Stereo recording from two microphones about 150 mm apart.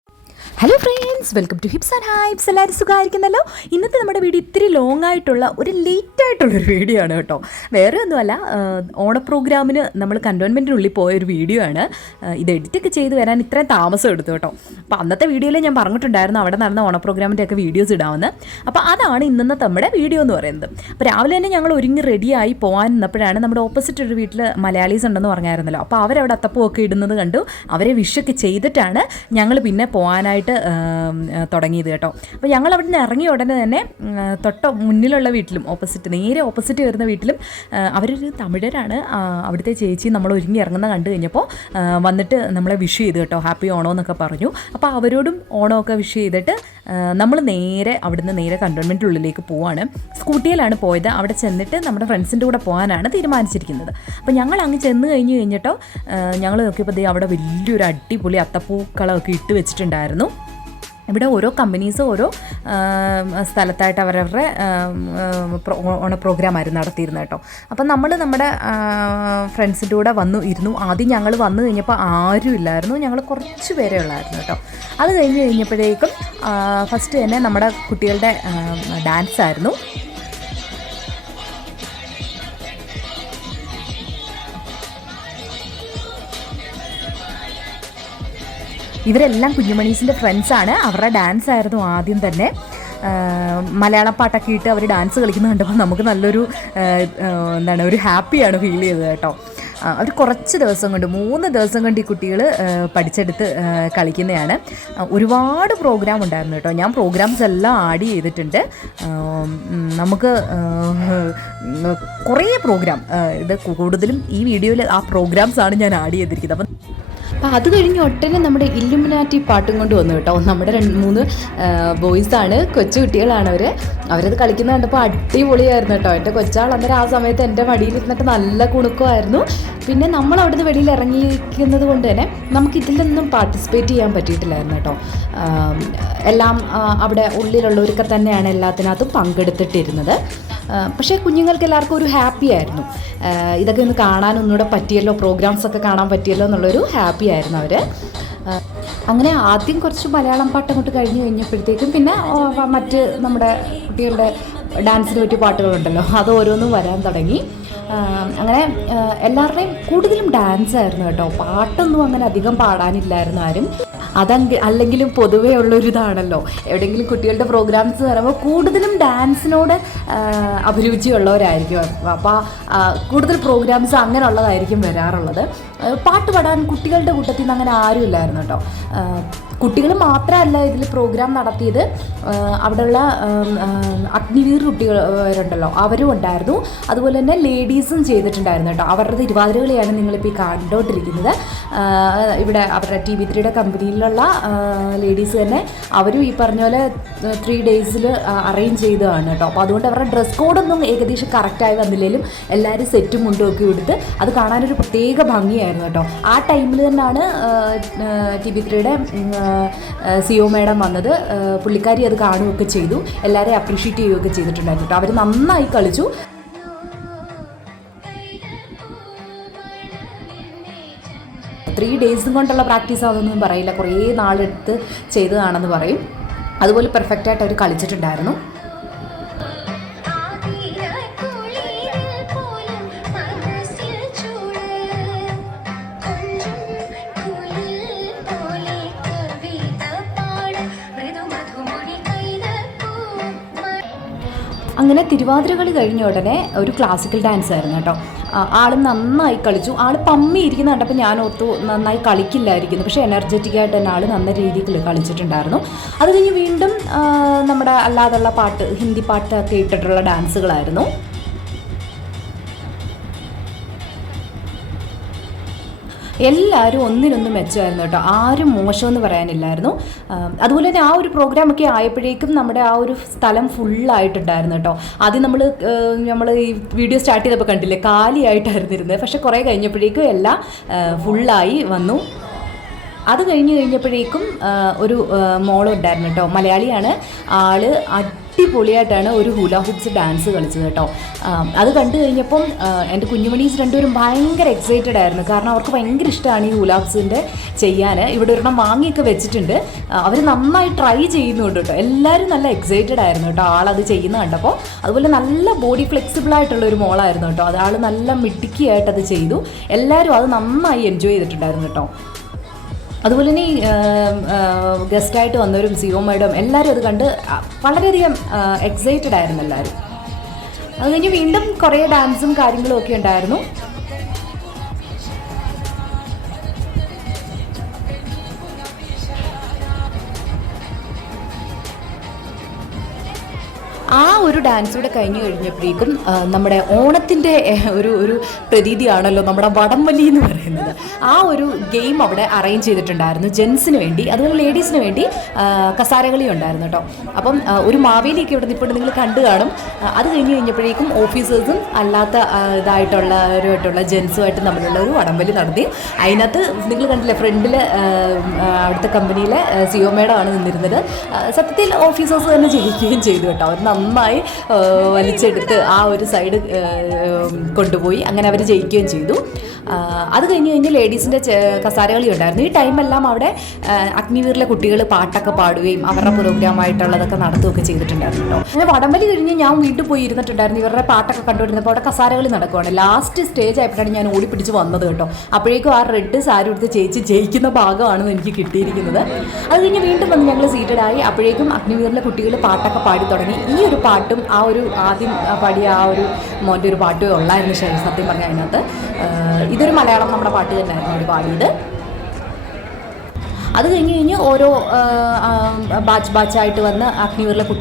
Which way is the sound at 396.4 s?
45° left (ahead or behind).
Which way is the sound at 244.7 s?
35° left (ahead or behind).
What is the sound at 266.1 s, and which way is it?
A woman's voice, 40° left (ahead or behind).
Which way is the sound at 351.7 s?
50° left (ahead or behind).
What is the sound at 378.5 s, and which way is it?
A woman's voice, 35° left (ahead or behind).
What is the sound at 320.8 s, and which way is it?
Music, 35° left (ahead or behind).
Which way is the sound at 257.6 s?
35° left (ahead or behind).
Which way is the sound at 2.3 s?
35° left (ahead or behind).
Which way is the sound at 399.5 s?
40° left (ahead or behind).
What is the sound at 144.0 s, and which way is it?
A woman's voice, 40° left (ahead or behind).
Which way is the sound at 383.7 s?
40° left (ahead or behind).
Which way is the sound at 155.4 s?
50° left (ahead or behind).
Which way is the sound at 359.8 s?
35° left (ahead or behind).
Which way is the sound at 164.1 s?
40° left (ahead or behind).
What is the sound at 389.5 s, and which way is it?
A woman's voice, 35° left (ahead or behind).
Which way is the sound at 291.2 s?
35° left (ahead or behind).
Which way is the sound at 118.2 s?
35° left (ahead or behind).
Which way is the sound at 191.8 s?
35° left (ahead or behind).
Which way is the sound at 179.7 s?
40° left (ahead or behind).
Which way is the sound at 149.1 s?
40° left (ahead or behind).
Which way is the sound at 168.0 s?
30° left (ahead or behind).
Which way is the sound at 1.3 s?
35° left (ahead or behind).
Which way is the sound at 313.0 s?
35° left (ahead or behind).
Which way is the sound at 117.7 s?
60° left (ahead or behind).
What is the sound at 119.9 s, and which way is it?
Speech, 35° left (ahead or behind).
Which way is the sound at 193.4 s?
35° left (ahead or behind).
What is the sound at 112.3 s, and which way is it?
A woman's voice, 25° left (ahead or behind).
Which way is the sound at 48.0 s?
35° left (ahead or behind).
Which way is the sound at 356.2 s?
45° left (ahead or behind).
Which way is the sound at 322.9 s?
45° left (ahead or behind).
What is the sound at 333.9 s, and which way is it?
A woman's voice, 60° left (ahead or behind).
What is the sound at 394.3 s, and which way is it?
A woman's voice, 40° left (ahead or behind).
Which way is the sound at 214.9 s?
35° left (ahead or behind).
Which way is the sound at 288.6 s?
40° left (ahead or behind).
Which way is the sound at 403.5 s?
40° left (ahead or behind).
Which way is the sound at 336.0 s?
45° left (ahead or behind).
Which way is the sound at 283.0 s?
40° left (ahead or behind).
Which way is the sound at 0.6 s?
55° left (ahead or behind).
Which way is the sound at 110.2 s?
30° left (ahead or behind).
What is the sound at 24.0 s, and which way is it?
Speech, 35° left (ahead or behind).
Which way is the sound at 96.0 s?
30° left (ahead or behind).